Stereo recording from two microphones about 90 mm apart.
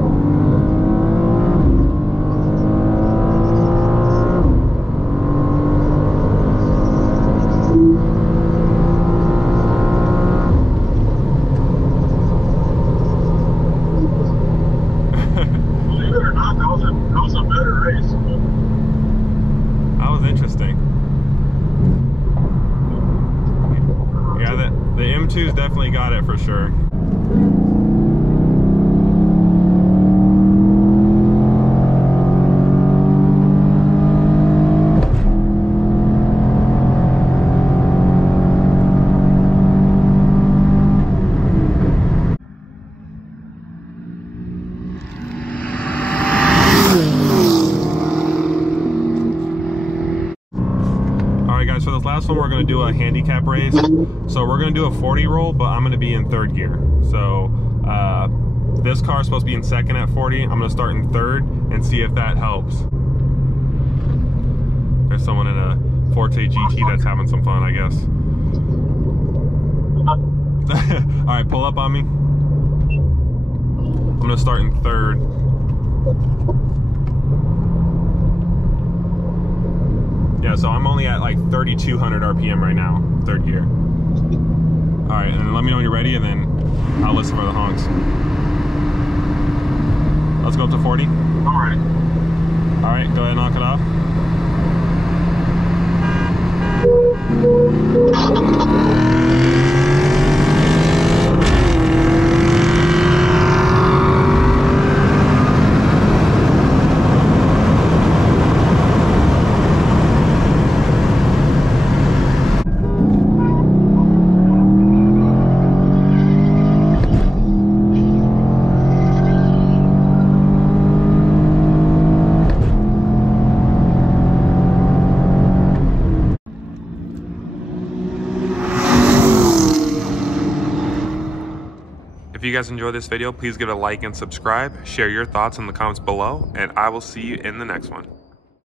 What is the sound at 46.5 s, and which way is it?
Vehicle, centre (ahead or behind).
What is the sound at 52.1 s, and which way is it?
Speech, 30° right (ahead or behind).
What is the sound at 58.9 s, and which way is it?
Speech, 35° right (ahead or behind).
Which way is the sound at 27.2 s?
Centre (ahead or behind).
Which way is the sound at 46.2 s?
10° left (ahead or behind).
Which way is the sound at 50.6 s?
Centre (ahead or behind).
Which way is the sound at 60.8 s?
30° right (ahead or behind).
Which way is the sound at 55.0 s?
35° right (ahead or behind).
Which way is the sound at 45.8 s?
15° left (ahead or behind).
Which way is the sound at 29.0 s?
Centre (ahead or behind).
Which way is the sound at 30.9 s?
Centre (ahead or behind).